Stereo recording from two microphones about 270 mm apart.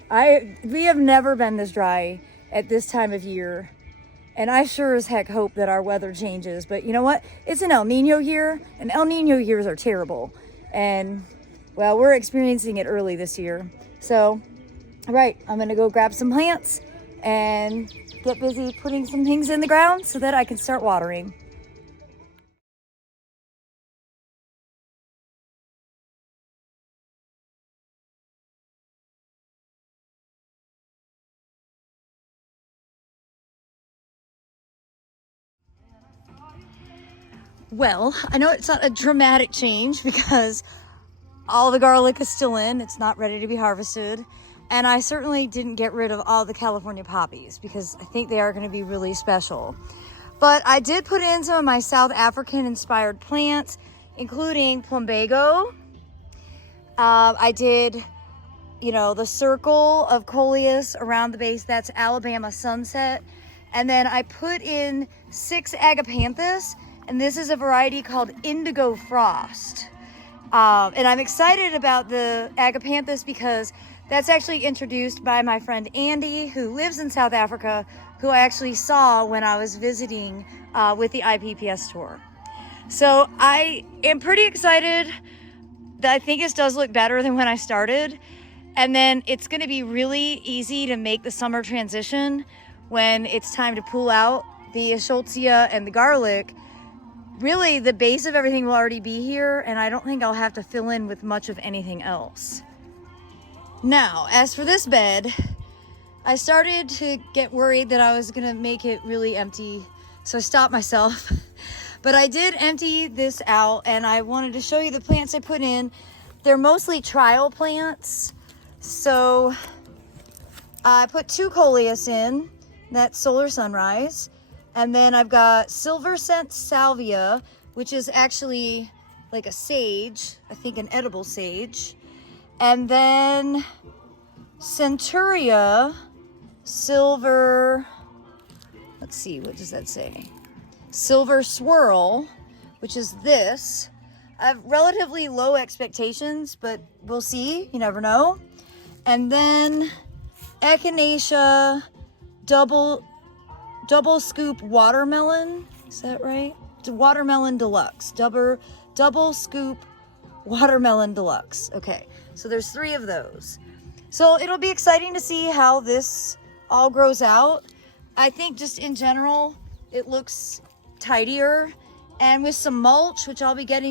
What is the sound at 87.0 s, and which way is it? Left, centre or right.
Speech, centre.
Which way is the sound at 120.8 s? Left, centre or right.
Centre.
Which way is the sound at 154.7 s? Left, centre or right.
Left.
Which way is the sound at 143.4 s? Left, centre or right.
Centre.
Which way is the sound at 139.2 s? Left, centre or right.
Left.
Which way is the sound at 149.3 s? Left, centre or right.
Left.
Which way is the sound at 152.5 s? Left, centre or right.
Left.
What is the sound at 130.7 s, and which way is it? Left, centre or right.
Speech, centre.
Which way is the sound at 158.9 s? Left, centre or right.
Centre.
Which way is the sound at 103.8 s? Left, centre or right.
Centre.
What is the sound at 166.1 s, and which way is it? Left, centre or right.
Speech, left.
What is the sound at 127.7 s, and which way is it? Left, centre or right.
Speech, left.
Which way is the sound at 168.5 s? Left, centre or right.
Left.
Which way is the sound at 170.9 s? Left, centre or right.
Centre.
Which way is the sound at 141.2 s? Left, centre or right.
Left.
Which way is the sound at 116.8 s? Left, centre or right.
Centre.